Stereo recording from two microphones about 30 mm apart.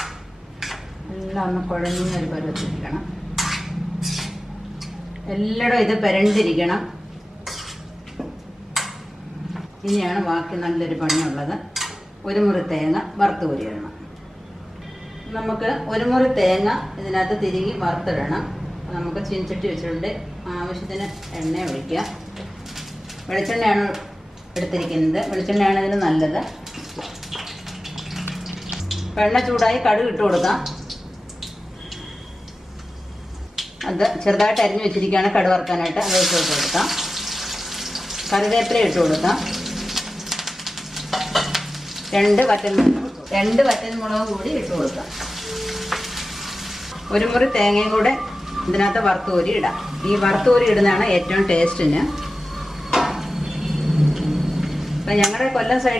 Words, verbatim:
എല്ലാം ഒന്ന് കുഴഞ്ഞൊരു പരുവത്തിരിക്കണം. എല്ലായിടും ഇത് പുരണ്ടിരിക്കണം. ഇനിയാണ് ബാക്കി നല്ലൊരു പണിയുള്ളത്. ഒരു മുറി തേങ്ങ വറുത്ത് കോരിയിടണം. നമുക്ക് ഒരു മുറി തേങ്ങ ഇതിനകത്ത് തിരികെ വറുത്തിടണം. നമുക്ക് ചീനച്ചട്ടി വെച്ചിട്ടുണ്ട്. ആവശ്യത്തിന് എണ്ണ ഒഴിക്കുക. വെളിച്ചെണ്ണയാണ് എടുത്തിരിക്കുന്നത്. വെളിച്ചെണ്ണയാണ് ഇതിന് നല്ലത്. എണ്ണ ചൂടായി കടുക് ഇട്ട് കൊടുക്കാം. അത് ചെറുതായിട്ട് അരിഞ്ഞു വെച്ചിരിക്കുകയാണ് കടുക് വറുക്കാനായിട്ട്. അത് ഇട്ട് കൊടുക്കാം. കറിവേപ്പില ഇട്ട് കൊടുക്കാം. രണ്ട് വറ്റൽമുളക് രണ്ട് വറ്റൽമുളക് കൂടി ഇട്ട് കൊടുക്കാം. ഒരു മുറി തേങ്ങയും കൂടെ ഇതിനകത്ത് വറുത്തുകോരി ഇടാം. ഈ വറുത്തുകോരി ഇടുന്നതാണ് ഏറ്റവും ടേസ്റ്റിന്. അപ്പം ഞങ്ങളുടെ കൊല്ലം സൈഡ്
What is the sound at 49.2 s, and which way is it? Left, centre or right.
Speech, left.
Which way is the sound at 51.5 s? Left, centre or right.
Left.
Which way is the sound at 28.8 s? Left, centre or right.
Centre.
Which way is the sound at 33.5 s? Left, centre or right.
Centre.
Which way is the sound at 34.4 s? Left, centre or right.
Centre.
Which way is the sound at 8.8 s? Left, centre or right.
Centre.